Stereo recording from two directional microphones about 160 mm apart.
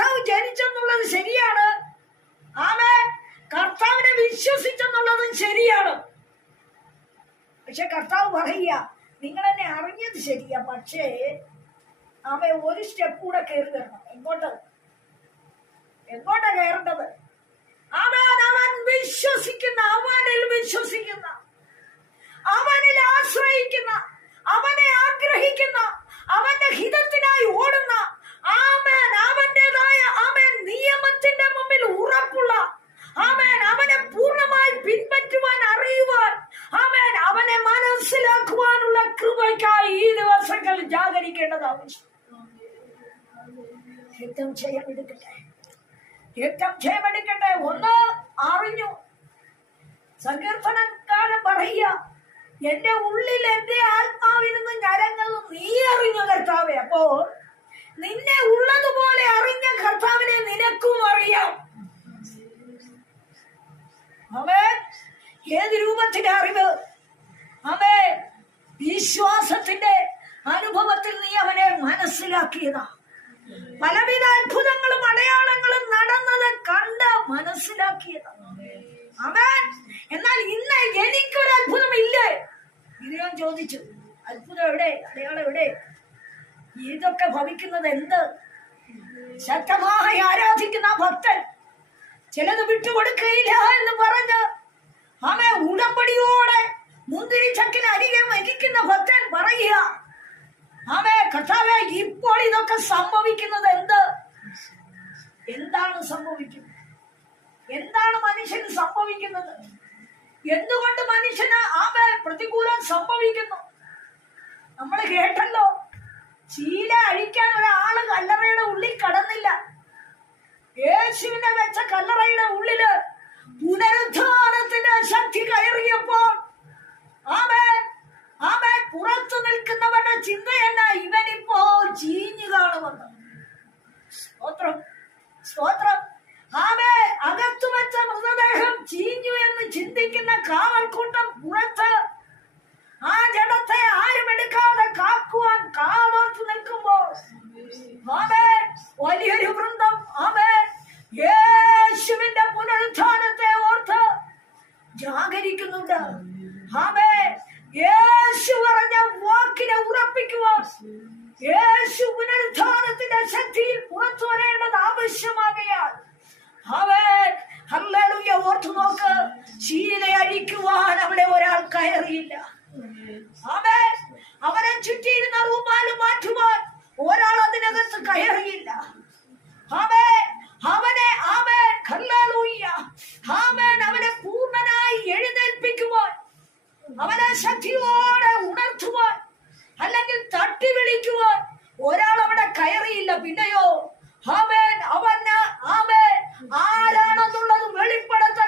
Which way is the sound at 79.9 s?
15° right (ahead or behind).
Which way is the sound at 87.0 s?
10° right (ahead or behind).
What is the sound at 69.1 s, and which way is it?
Music, 20° right (ahead or behind).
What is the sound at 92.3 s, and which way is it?
Speech, 15° right (ahead or behind).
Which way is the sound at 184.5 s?
Centre (ahead or behind).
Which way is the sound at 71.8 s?
20° right (ahead or behind).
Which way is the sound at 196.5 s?
5° right (ahead or behind).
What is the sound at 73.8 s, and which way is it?
A child's voice, 15° right (ahead or behind).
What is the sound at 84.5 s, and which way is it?
A child's voice, 10° right (ahead or behind).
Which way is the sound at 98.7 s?
15° right (ahead or behind).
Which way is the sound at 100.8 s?
5° right (ahead or behind).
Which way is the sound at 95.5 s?
5° right (ahead or behind).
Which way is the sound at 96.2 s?
20° right (ahead or behind).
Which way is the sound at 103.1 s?
10° right (ahead or behind).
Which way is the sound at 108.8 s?
5° right (ahead or behind).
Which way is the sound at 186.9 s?
Centre (ahead or behind).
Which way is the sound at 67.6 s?
10° right (ahead or behind).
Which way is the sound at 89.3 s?
20° right (ahead or behind).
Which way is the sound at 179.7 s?
Centre (ahead or behind).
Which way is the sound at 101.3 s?
15° right (ahead or behind).